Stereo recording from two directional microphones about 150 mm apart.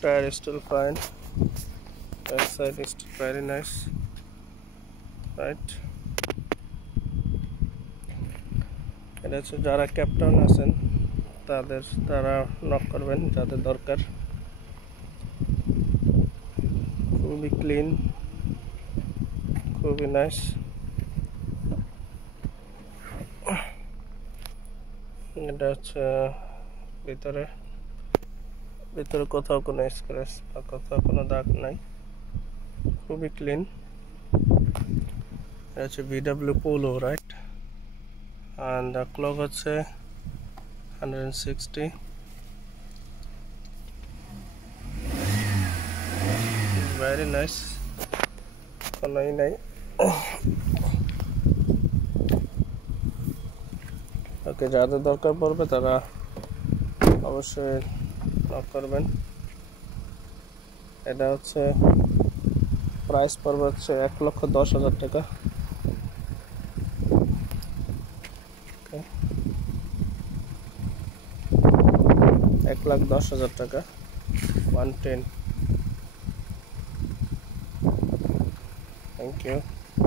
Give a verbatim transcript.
Tire is still fine. Back side is very nice, right? এটা হচ্ছে যারা Cape Town আছেন তাদের তারা নক করবেন যাদের দরকার। খুবই ক্লিন, খুবই নাইস। এটা হচ্ছে ভিতরে ভিতরে কোথাও কোনো স্ক্র্যাচ বা কোথাও কোনো দাগ নাই, খুবই ক্লিন। এটা হচ্ছে ভিডব্লিউ polo, right? and the clock হচ্ছে one sixty। very nice, কোনোই নাই। ওকে, যাদের দরকার পড়বে তারা অবশ্যই নক করবেন। এটা হচ্ছে প্রাইস পড়বে হচ্ছে এক লক্ষ দশ হাজার টাকা। এক লাখ দশ হাজার টাকা, ওয়ান টেন। Thank you.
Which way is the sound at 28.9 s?
15° left (ahead or behind).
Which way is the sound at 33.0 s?
5° left (ahead or behind).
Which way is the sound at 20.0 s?
15° left (ahead or behind).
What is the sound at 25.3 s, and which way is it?
Speech, 10° left (ahead or behind).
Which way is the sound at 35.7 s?
Centre (ahead or behind).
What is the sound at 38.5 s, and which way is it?
Speech, 5° left (ahead or behind).